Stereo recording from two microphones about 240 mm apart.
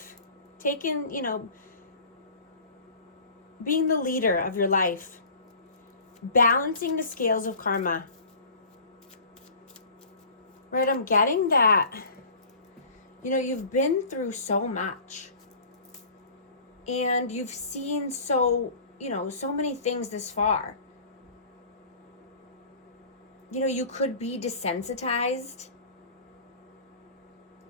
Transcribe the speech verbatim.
taking, you know, being the leader of your life, balancing the scales of karma. Right, I'm getting that, you know, you've been through so much and you've seen so, you know, so many things this far. You know, you could be desensitized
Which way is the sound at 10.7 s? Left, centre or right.
Left.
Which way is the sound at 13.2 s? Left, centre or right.
Left.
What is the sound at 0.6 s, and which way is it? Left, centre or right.
A woman's voice, left.